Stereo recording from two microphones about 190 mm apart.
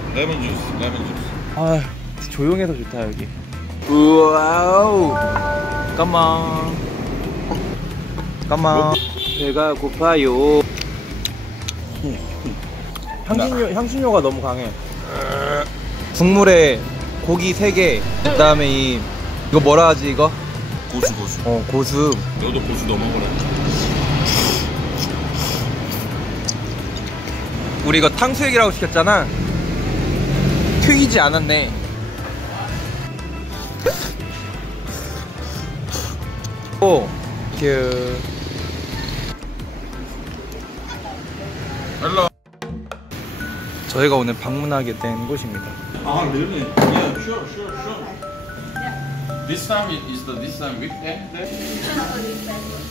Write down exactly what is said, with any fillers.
레몬 주스, 레몬 주스. 아, 조용해서 좋다 여기. 우와우. 까만. 까만. 배가 고파요. 향신료, 향신료가 너무 강해. 국물에 고기 세 개. 그다음에 이 이거 뭐라 하지 이거? 고수 고수. 어 고수. 너도 고수 넣어 먹으라. 우리 이거 탕수육이라고 시켰잖아. 튀기지 않았네. 오, 그 헬로. 저희가 오늘 방문하게 된 곳입니다. 아, really? Yeah, sure, sure, sure. This time is the this time weekend?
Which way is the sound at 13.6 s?
5° right (ahead or behind).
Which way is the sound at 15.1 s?
5° right (ahead or behind).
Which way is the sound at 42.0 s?
5° right (ahead or behind).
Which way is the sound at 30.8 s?
25° left (ahead or behind).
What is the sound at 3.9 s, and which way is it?
Speech, 25° left (ahead or behind).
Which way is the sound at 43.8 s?
Centre (ahead or behind).